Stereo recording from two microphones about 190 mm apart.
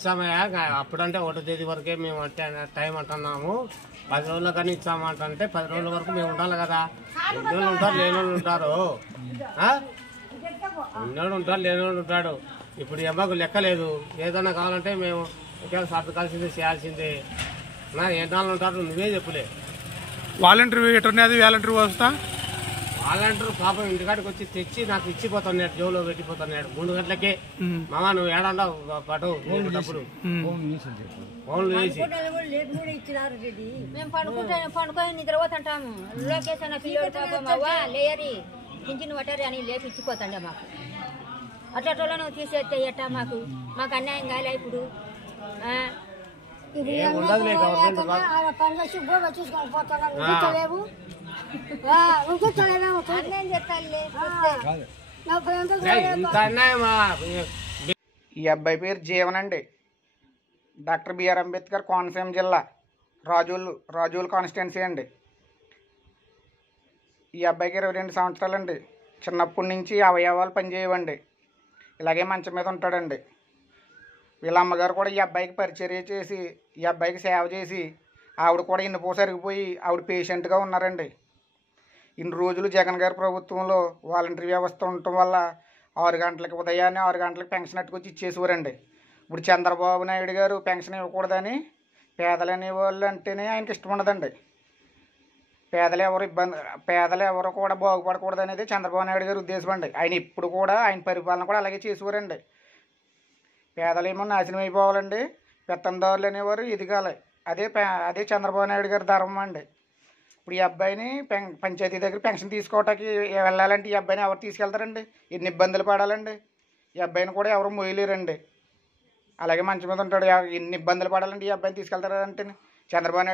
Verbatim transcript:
అప్పుడంటే ఒకటో తేదీ వరకే మేము అంటే టైం అంటున్నాము, పది రోజుల కానీ ఇచ్చామంటే పది రోజుల వరకు మేము ఉండాలి కదా. ఉన్నోళ్ళు ఉంటారు, లేనోళ్ళు ఉంటారు, ఉన్నోళ్ళు ఉంటారు, లేనోళ్ళు ఉంటాడు. ఇప్పుడు ఎమ్మకు లెక్కలేదు, ఏదైనా కావాలంటే మేము ఒకవేళ సర్దుకాల్సిందే, చేయాల్సిందే. నా ఎన్నాళ్ళు ఉంటారు నువ్వే చెప్పులే. వాలంటీర్ ఎటున్నది వాలంటీర్ వస్తా వాలంటీర్ పాపం ఇంటికాడికి వచ్చి తెచ్చి నాకు ఇచ్చిపోతున్నాడు, జోలో పెట్టిపోతున్నాడు మూడు గంటలకే. మామ నువ్వు ఏడన్నా పటు డబ్బులు ఫోన్లు వేసి మేము పండుకుంటా పండుకొని నిద్రపోతుంటాము. లోకేష్ అన్న పిల్లలు పాపం అవ్వా లేయరి కించిన పట్టారు అని లేపి ఇచ్చిపోతాండే మాకు. అట్లా నువ్వు తీసేస్తే ఎట్టా మాకు మాకు అన్యాయం కాలే. ఇప్పుడు ఈ అబ్బాయి పేరు జీవన్ అండి. డాక్టర్ బిఆర్ అంబేద్కర్ కోనసీమ జిల్లా రాజోలు రాజోలు కాన్స్టిట్యున్సీ అండి. ఈ అబ్బాయికి ఇరవై రెండు సంవత్సరాలండి. చిన్నప్పటి నుంచి అవయవాలు పనిచేయవండి, ఇలాగే మంచం మీద ఉంటాడండి. వీళ్ళ అమ్మగారు కూడా ఈ అబ్బాయికి పరిచర్య చేసి ఈ అబ్బాయికి సేవ చేసి ఆవిడ కూడా ఇన్ని పూస అరిగిపోయి ఆవిడ పేషెంట్గా ఉన్నారండి. ఇన్ని రోజులు జగన్ గారి ప్రభుత్వంలో వాలంటరీ వ్యవస్థ ఉండటం వల్ల ఆరు గంటలకి ఉదయాన్నే ఆరు గంటలకు పెన్షన్ అట్టుకొచ్చి ఇచ్చేసేవారండి. ఇప్పుడు చంద్రబాబు నాయుడు గారు పెన్షన్ ఇవ్వకూడదని పేదలు అనేవాళ్ళు అంటేనే ఆయనకి ఇష్టం ఉండదండి. పేదలు ఎవరు ఇబ్బంది పేదలు ఎవరు కూడా బాగుపడకూడదు అనేది చంద్రబాబు నాయుడు గారి ఉద్దేశం అండి. ఆయన ఇప్పుడు కూడా ఆయన పరిపాలన కూడా అలాగే చేసేవారండి. పేదలేమో నాశనం అయిపోవాలండి, పెత్తందారులు అనేవారు ఎదగాలి, అదే అదే చంద్రబాబు నాయుడు గారి ధర్మం అండి. ఇప్పుడు ఈ అబ్బాయిని పెన్ పంచాయతీ దగ్గర పెన్షన్ తీసుకోవటానికి వెళ్ళాలంటే ఈ అబ్బాయిని ఎవరు తీసుకెళ్తారండి? ఎన్ని ఇబ్బందులు పడాలండి. ఈ అబ్బాయిని కూడా ఎవరు మోయలేరండి, అలాగే మంచి మీద ఉంటాడు. ఎన్ని ఇబ్బందులు పడాలండి ఈ అబ్బాయిని తీసుకెళ్తారంటే చంద్రబాబు నాయుడు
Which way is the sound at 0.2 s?
15° right (ahead or behind).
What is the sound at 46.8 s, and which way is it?
Speech, 75° right (ahead or behind).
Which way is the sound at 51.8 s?
25° right (ahead or behind).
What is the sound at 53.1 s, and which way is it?
Speech, 20° left (ahead or behind).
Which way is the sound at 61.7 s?
10° left (ahead or behind).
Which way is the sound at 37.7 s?
25° right (ahead or behind).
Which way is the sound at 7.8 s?
10° right (ahead or behind).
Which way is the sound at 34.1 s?
20° left (ahead or behind).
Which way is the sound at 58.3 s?
10° left (ahead or behind).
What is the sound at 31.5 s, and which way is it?
Speech, 10° right (ahead or behind).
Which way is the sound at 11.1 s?
10° right (ahead or behind).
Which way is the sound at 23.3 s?
10° right (ahead or behind).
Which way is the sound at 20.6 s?
10° right (ahead or behind).